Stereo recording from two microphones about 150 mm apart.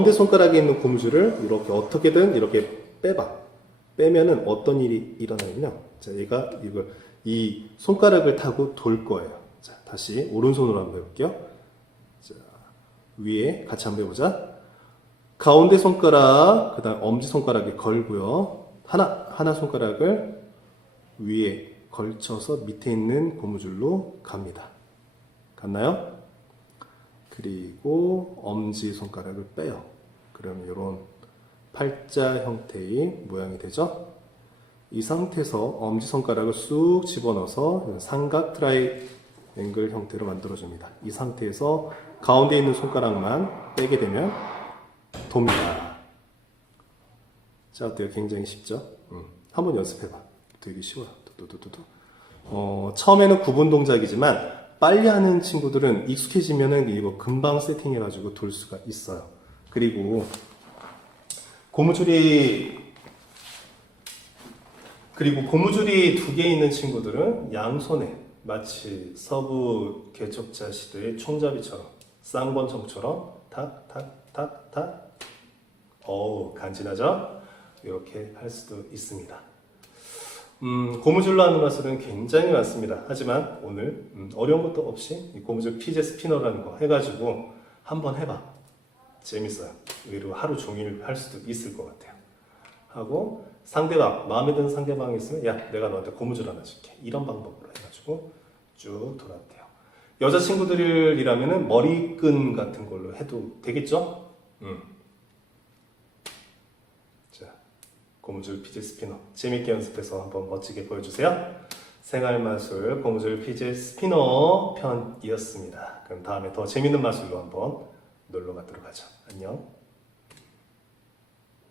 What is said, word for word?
가운데 손가락에 있는 고무줄을 이렇게 어떻게든 이렇게 빼봐. 빼면은 어떤 일이 일어나냐면요. 자, 얘가 이걸 이 손가락을 타고 돌 거예요. 자, 다시 오른손으로 한번 해볼게요. 자, 위에 같이 한번 해보자. 가운데 손가락, 그 다음 엄지손가락에 걸고요. 하나, 하나 손가락을 위에 걸쳐서 밑에 있는 고무줄로 갑니다. 갔나요? 그리고 엄지손가락을 빼요. 그러면 이런 팔자 형태의 모양이 되죠? 이 상태에서 엄지손가락을 쑥 집어넣어서 삼각 트라이앵글 형태로 만들어줍니다. 이 상태에서 가운데 있는 손가락만 빼게 되면 돕니다. 자, 어때요? 굉장히 쉽죠? 음. 한번 연습해봐. 되게 쉬워요. 뚜뚜뚜뚜. 어, 처음에는 구분 동작이지만 빨리 하는 친구들은 익숙해지면은 이거 금방 세팅해가지고 돌 수가 있어요. 그리고 고무줄이 그리고 고무줄이 두 개 있는 친구들은 양손에 마치 서부 개척자 시대의 총잡이처럼 쌍권총처럼 탁탁탁탁 어우 간지나죠? 이렇게 할 수도 있습니다. 음, 고무줄로 하는 마술은 굉장히 많습니다. 하지만 오늘 음, 어려운 것도 없이 이 고무줄 피제 스피너라는 거 해가지고 한번 해봐. 재밌어요. 의외로 하루 종일 할 수도 있을 것 같아요. 하고 상대방, 마음에 드는 상대방이 있으면 야, 내가 너한테 고무줄 하나 줄게. 이런 방법으로 해가지고 쭉 돌아도 돼요. 여자친구들이라면 머리끈 같은 걸로 해도 되겠죠? 음. 자, 고무줄 피제 스피너 재밌게 연습해서 한번 멋지게 보여주세요. 생활마술 고무줄 피제 스피너 편이었습니다. 그럼 다음에 더 재밌는 마술로 한번 놀러 가도록 하죠. 안녕.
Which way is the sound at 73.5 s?
Centre (ahead or behind).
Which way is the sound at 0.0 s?
30° left (ahead or behind).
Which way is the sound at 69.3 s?
5° left (ahead or behind).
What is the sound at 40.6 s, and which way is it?
A man's voice, 30° left (ahead or behind).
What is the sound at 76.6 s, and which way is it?
A man's voice, 5° left (ahead or behind).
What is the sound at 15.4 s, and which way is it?
Speech, 30° left (ahead or behind).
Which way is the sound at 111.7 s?
5° left (ahead or behind).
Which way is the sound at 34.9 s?
30° left (ahead or behind).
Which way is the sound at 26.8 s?
30° left (ahead or behind).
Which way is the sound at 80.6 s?
5° left (ahead or behind).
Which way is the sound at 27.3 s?
30° left (ahead or behind).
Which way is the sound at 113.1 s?
5° left (ahead or behind).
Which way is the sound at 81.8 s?
Centre (ahead or behind).